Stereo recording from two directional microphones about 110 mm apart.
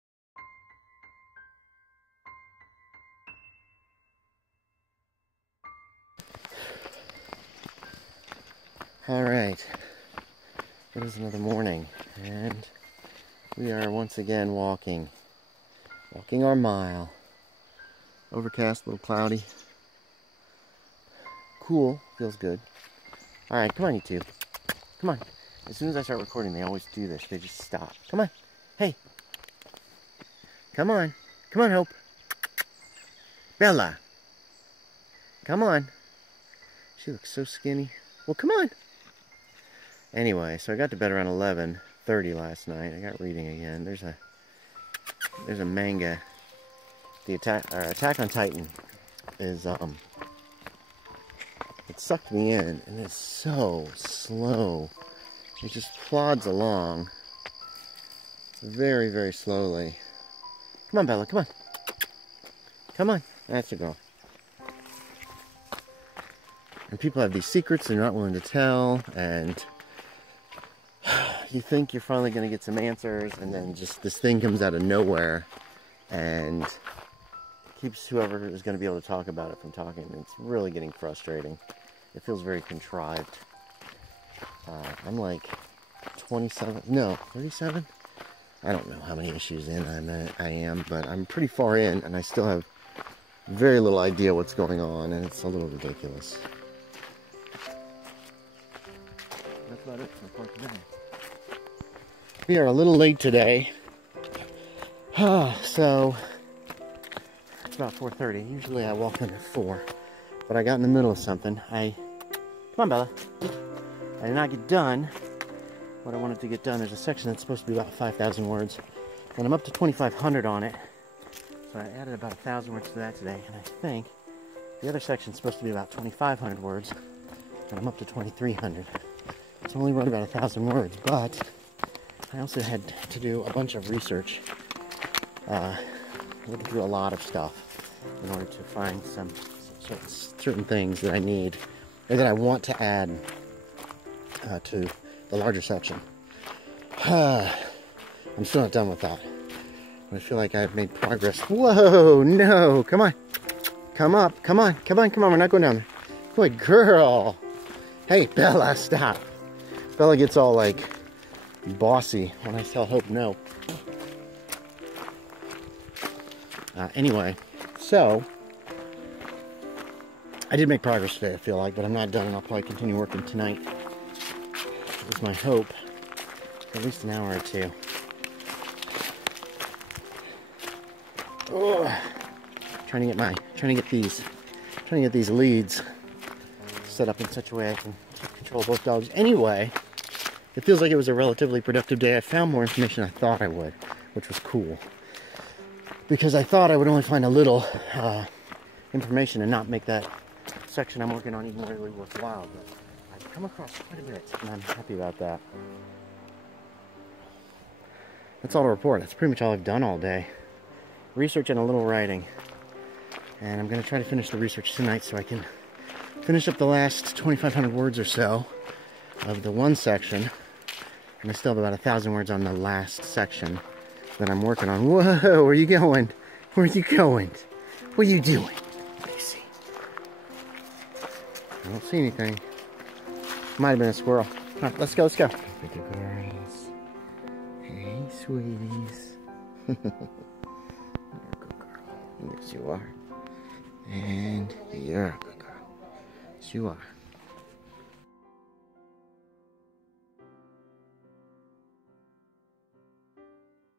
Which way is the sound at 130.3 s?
30° right (ahead or behind).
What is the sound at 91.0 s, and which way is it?
Speech, 30° right (ahead or behind).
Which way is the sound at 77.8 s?
30° right (ahead or behind).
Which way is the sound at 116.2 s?
25° right (ahead or behind).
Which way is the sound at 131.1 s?
10° right (ahead or behind).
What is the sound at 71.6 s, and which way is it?
Speech, 25° right (ahead or behind).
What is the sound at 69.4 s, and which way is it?
Speech, 55° right (ahead or behind).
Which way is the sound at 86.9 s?
45° right (ahead or behind).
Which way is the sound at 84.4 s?
30° right (ahead or behind).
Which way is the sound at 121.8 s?
20° right (ahead or behind).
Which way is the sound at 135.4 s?
30° right (ahead or behind).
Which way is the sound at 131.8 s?
20° right (ahead or behind).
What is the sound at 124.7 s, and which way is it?
Speech, 35° right (ahead or behind).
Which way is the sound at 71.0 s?
55° right (ahead or behind).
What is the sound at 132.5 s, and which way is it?
Speech, 40° right (ahead or behind).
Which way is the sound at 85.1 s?
40° right (ahead or behind).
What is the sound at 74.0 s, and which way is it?
Speech, 45° right (ahead or behind).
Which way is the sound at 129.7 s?
40° right (ahead or behind).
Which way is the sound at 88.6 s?
45° right (ahead or behind).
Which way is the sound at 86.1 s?
40° right (ahead or behind).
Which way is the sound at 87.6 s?
5° right (ahead or behind).